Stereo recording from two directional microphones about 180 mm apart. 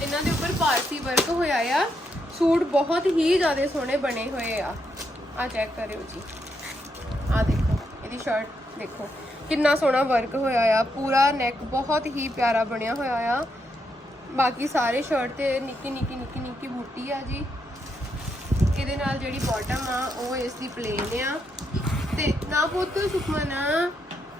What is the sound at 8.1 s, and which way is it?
A woman's voice, 15° right (ahead or behind).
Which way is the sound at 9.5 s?
5° right (ahead or behind).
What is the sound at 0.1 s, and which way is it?
A woman's voice, centre (ahead or behind).